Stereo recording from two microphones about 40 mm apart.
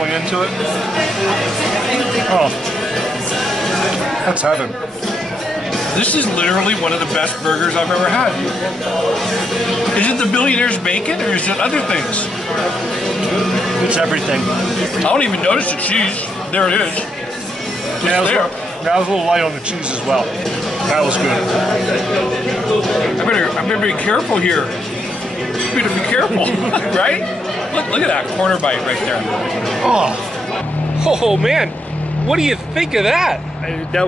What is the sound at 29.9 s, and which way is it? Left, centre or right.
Speech, right.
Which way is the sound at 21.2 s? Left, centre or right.
Centre.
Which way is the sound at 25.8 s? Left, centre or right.
Left.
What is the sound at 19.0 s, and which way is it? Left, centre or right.
Speech, centre.